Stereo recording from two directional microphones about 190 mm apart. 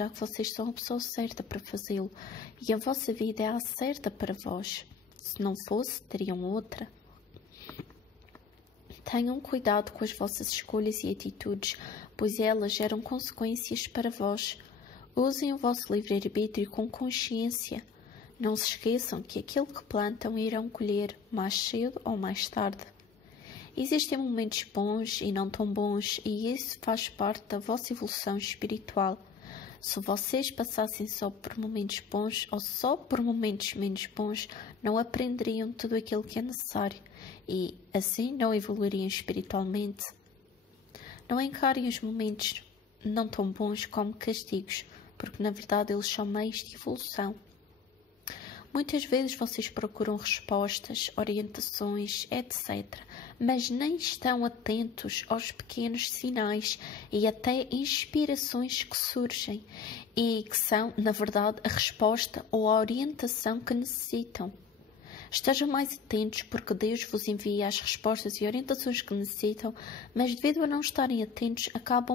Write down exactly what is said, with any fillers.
que vocês são a pessoa certa para fazê-lo e a vossa vida é a certa para vós. Se não fosse, teriam outra. Tenham cuidado com as vossas escolhas e atitudes, pois elas geram consequências para vós. Usem o vosso livre-arbítrio com consciência. Não se esqueçam que aquilo que plantam irão colher, mais cedo ou mais tarde. Existem momentos bons e não tão bons, e isso faz parte da vossa evolução espiritual. Se vocês passassem só por momentos bons ou só por momentos menos bons, não aprenderiam tudo aquilo que é necessário e, assim, não evoluiriam espiritualmente. Não encarem os momentos não tão bons como castigos, porque, na verdade, eles são meios de evolução. Muitas vezes vocês procuram respostas, orientações, etcétera, mas nem estão atentos aos pequenos sinais e até inspirações que surgem e que são, na verdade, a resposta ou a orientação que necessitam. Estejam mais atentos porque Deus vos envia as respostas e orientações que necessitam, mas devido a não estarem atentos, acabam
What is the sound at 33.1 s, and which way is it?
Speech, 45° left (ahead or behind).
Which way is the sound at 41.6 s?
25° left (ahead or behind).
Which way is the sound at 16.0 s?
20° left (ahead or behind).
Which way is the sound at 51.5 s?
45° left (ahead or behind).